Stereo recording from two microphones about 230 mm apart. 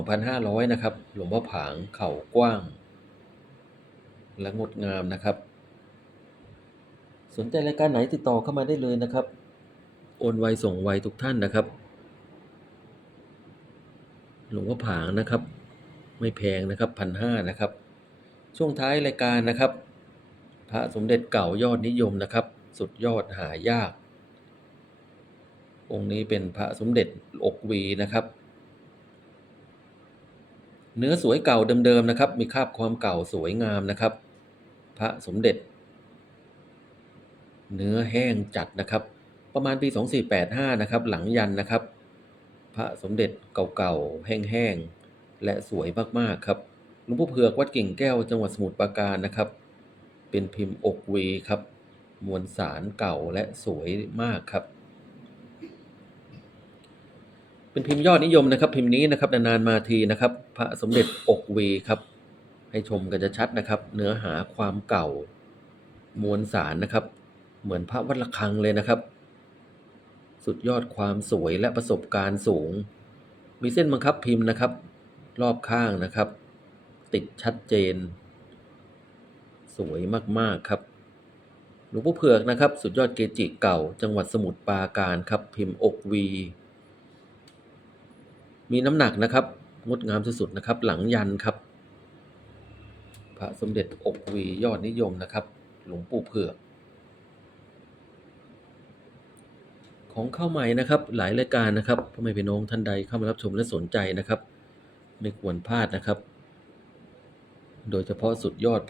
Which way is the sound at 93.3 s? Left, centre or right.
Centre.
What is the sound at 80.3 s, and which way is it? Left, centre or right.
Speech, centre.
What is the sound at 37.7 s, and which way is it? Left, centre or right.
Speech, centre.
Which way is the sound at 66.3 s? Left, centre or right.
Centre.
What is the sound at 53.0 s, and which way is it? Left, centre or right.
Speech, centre.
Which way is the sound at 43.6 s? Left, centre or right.
Centre.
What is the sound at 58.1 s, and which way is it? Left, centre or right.
Speech, centre.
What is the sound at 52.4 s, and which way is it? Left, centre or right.
Speech, centre.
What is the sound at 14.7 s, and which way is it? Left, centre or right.
Speech, centre.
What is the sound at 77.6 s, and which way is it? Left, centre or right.
Speech, left.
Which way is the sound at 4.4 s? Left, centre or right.
Centre.